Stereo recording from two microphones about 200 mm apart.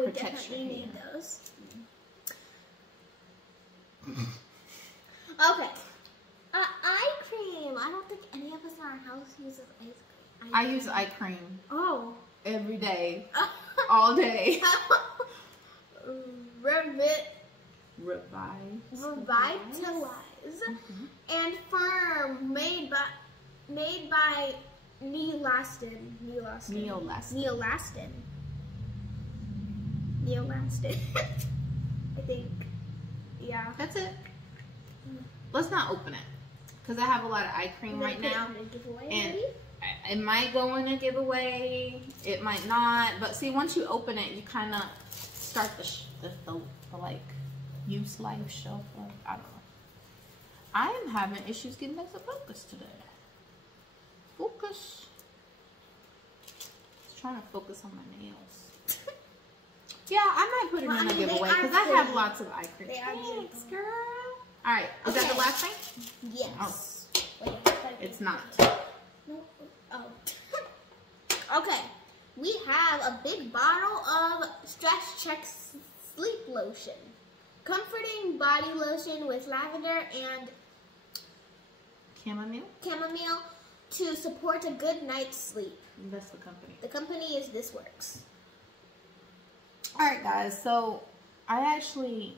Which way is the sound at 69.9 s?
20° left (ahead or behind).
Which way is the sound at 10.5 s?
15° right (ahead or behind).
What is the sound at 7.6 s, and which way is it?
A child's voice, 20° left (ahead or behind).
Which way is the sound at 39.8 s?
10° right (ahead or behind).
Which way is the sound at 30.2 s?
5° left (ahead or behind).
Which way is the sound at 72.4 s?
20° left (ahead or behind).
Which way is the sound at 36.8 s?
10° right (ahead or behind).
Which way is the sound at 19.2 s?
20° left (ahead or behind).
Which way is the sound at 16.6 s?
20° left (ahead or behind).